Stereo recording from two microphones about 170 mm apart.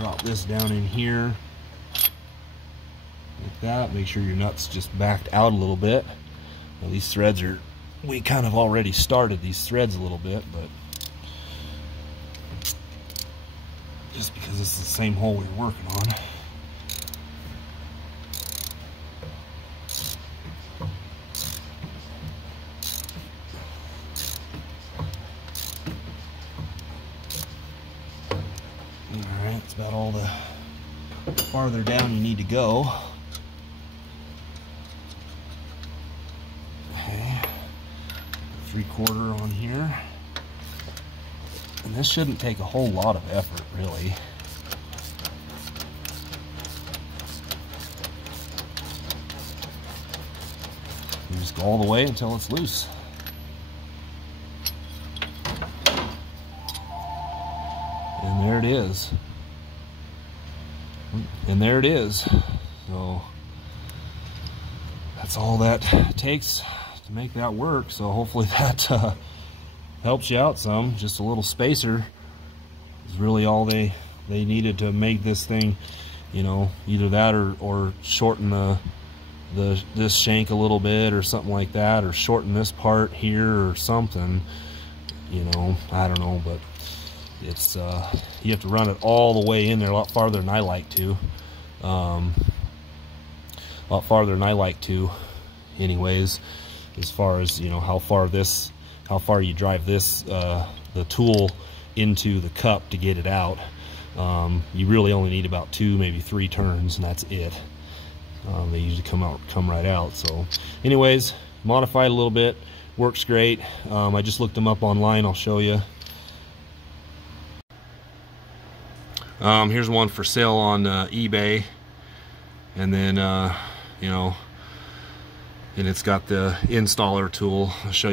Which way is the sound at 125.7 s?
5° right (ahead or behind).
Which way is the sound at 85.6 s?
30° left (ahead or behind).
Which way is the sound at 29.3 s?
40° left (ahead or behind).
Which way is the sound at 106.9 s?
35° left (ahead or behind).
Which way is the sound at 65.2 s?
35° left (ahead or behind).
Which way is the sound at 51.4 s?
30° left (ahead or behind).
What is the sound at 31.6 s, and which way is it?
Speech, 50° left (ahead or behind).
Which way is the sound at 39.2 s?
35° left (ahead or behind).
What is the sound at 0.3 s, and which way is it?
Speech, 35° left (ahead or behind).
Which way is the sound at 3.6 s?
40° left (ahead or behind).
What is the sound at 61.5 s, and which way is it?
Speech, 35° left (ahead or behind).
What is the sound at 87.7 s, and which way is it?
Speech, 35° left (ahead or behind).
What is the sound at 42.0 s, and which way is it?
Speech, 30° left (ahead or behind).